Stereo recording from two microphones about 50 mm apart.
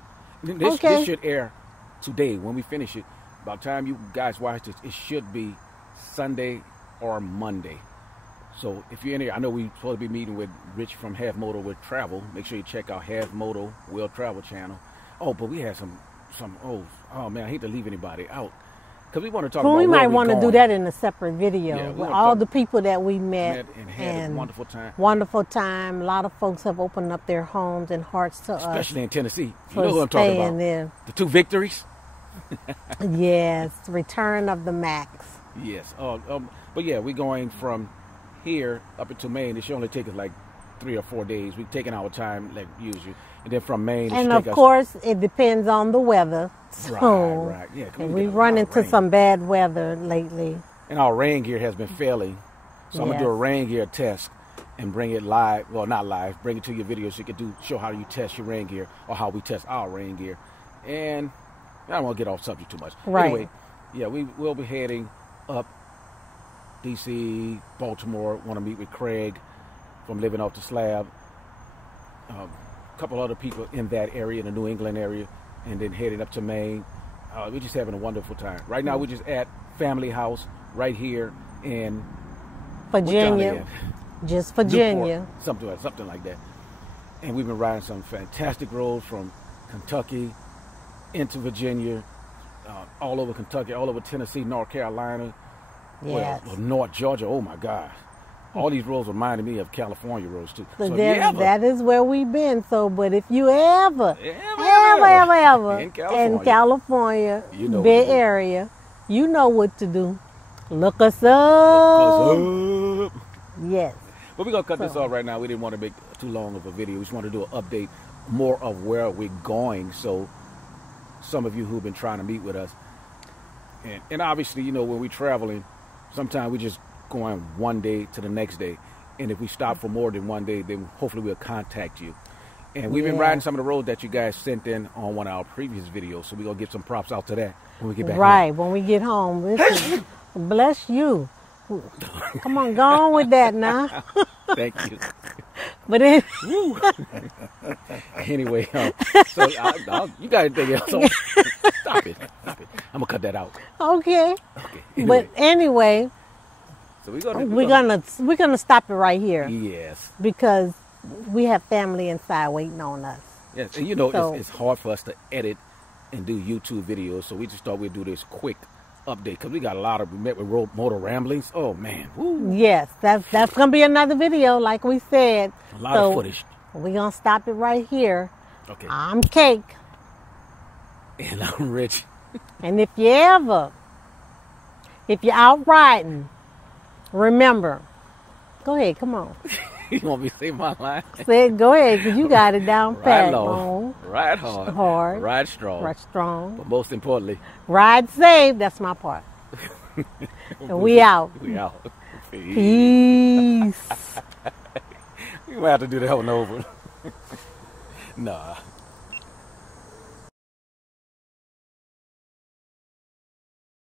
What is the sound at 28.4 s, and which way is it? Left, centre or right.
Speech, right.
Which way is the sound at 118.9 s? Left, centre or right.
Right.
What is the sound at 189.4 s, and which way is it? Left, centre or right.
Speech, right.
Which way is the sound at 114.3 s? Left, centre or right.
Right.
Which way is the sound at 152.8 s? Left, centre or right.
Right.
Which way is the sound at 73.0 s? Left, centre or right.
Right.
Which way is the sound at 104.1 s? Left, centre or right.
Right.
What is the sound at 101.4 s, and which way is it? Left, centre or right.
Speech, centre.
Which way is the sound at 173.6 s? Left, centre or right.
Centre.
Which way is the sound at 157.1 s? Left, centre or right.
Right.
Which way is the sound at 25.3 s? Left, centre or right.
Centre.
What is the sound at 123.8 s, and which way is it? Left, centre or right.
Speech, right.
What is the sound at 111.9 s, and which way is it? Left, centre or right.
Speech, right.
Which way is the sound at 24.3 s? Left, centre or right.
Right.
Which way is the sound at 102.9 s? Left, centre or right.
Centre.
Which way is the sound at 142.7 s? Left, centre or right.
Right.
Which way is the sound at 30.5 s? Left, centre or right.
Right.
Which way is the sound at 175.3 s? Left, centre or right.
Centre.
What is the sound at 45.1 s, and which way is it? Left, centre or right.
Speech, right.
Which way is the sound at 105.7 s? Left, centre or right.
Right.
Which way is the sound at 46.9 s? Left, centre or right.
Right.